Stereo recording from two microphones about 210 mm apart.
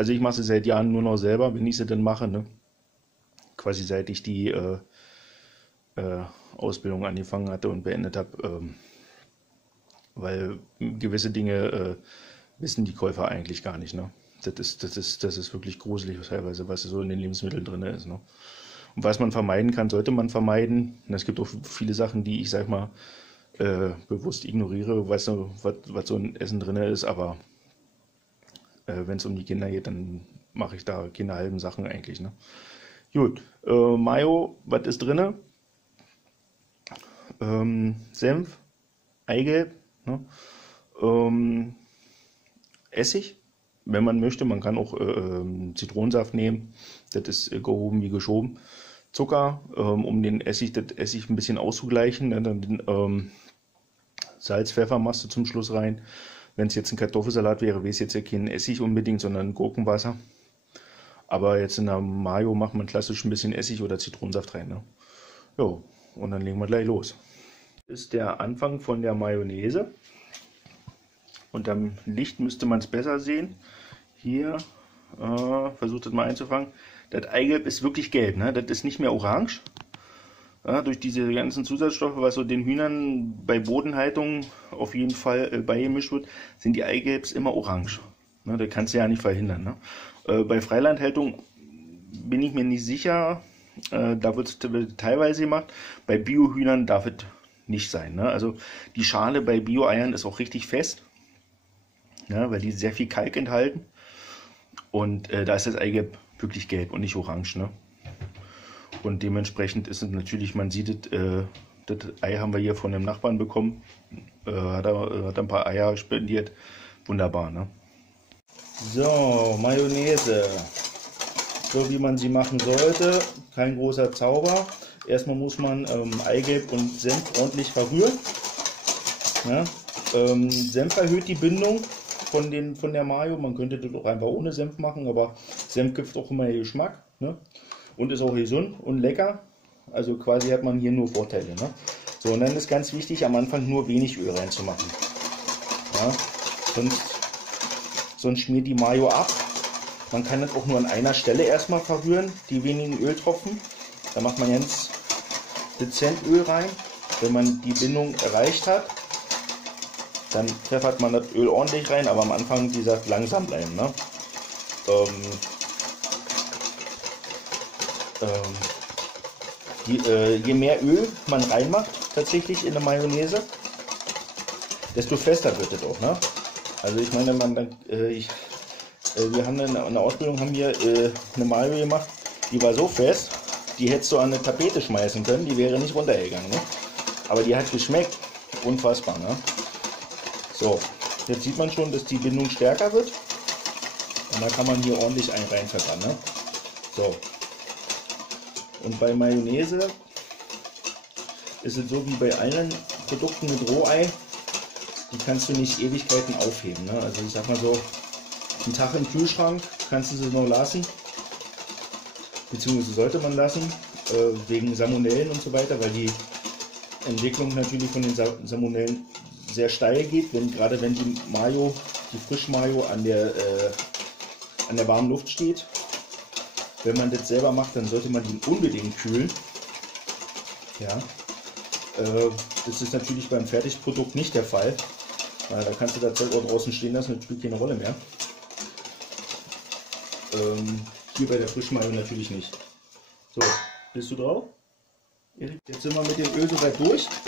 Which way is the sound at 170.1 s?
40° left (ahead or behind).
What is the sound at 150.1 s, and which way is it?
Speech, 45° left (ahead or behind).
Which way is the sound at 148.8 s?
40° left (ahead or behind).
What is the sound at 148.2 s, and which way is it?
Speech, 45° left (ahead or behind).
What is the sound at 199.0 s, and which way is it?
Speech, 50° left (ahead or behind).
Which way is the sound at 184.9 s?
45° left (ahead or behind).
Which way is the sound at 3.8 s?
5° right (ahead or behind).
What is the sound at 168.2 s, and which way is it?
Speech, 40° left (ahead or behind).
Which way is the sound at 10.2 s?
Centre (ahead or behind).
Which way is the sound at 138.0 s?
55° left (ahead or behind).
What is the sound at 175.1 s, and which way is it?
Speech, 40° left (ahead or behind).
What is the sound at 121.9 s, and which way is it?
Speech, 45° left (ahead or behind).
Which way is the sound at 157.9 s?
45° left (ahead or behind).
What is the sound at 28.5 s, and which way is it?
Speech, centre (ahead or behind).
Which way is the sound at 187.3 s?
45° left (ahead or behind).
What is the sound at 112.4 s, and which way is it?
Speech, centre (ahead or behind).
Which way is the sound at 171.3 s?
30° left (ahead or behind).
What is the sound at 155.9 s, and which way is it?
Speech, 50° left (ahead or behind).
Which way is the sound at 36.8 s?
5° right (ahead or behind).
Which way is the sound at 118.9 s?
45° left (ahead or behind).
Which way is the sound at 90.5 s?
5° right (ahead or behind).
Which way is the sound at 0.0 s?
Centre (ahead or behind).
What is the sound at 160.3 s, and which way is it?
Speech, 40° left (ahead or behind).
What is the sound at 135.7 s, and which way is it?
Speech, 45° left (ahead or behind).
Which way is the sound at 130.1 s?
40° left (ahead or behind).